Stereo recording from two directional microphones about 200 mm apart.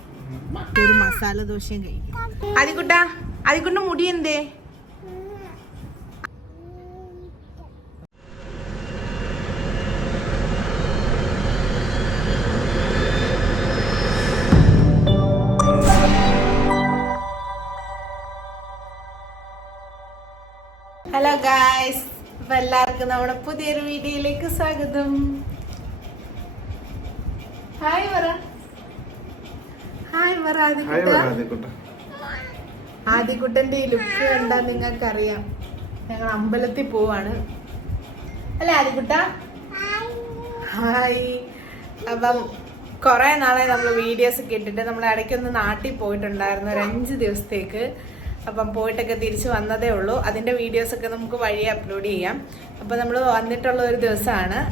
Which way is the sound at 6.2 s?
5° right (ahead or behind).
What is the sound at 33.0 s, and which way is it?
A woman's voice, 15° right (ahead or behind).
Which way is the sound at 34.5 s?
20° right (ahead or behind).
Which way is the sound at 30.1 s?
15° right (ahead or behind).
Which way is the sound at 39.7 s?
15° left (ahead or behind).